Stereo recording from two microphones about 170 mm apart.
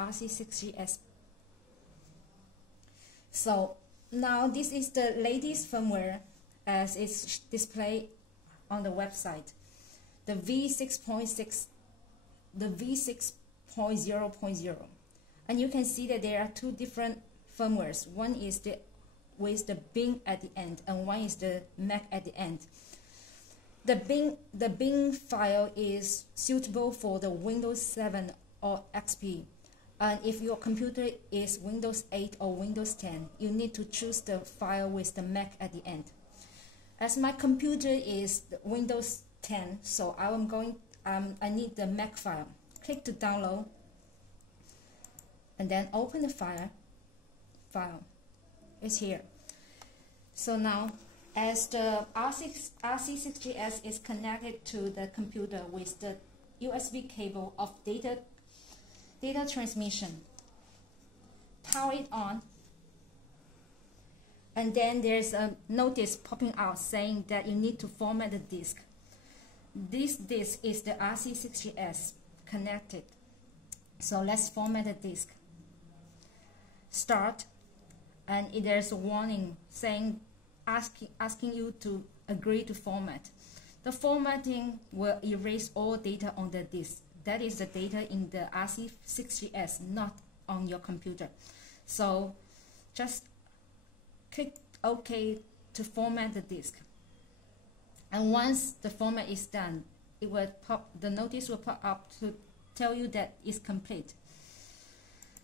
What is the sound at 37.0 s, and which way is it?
A woman's voice, 75° left (ahead or behind).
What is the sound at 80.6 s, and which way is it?
A woman's voice, 90° left.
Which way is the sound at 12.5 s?
65° left (ahead or behind).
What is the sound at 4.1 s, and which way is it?
A woman's voice, 60° left (ahead or behind).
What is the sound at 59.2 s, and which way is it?
A woman's voice, 20° left (ahead or behind).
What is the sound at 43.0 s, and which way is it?
Speech, 65° left (ahead or behind).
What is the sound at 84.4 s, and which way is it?
Speech, 90° left.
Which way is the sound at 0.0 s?
70° left (ahead or behind).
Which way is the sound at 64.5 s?
55° left (ahead or behind).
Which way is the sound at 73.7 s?
75° left (ahead or behind).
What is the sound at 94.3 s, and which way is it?
A woman's voice, 90° left.